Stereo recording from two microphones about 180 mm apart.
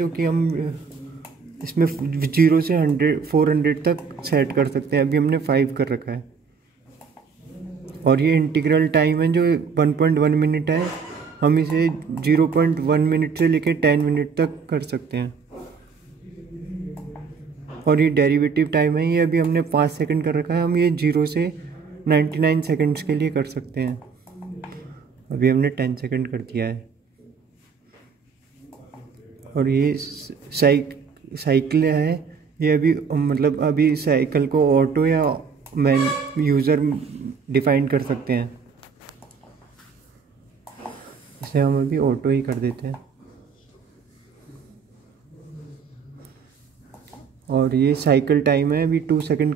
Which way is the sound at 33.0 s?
60° right (ahead or behind).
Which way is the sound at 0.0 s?
55° right (ahead or behind).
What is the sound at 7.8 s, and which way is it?
Speech, 65° right (ahead or behind).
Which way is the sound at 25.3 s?
60° right (ahead or behind).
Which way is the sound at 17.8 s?
60° right (ahead or behind).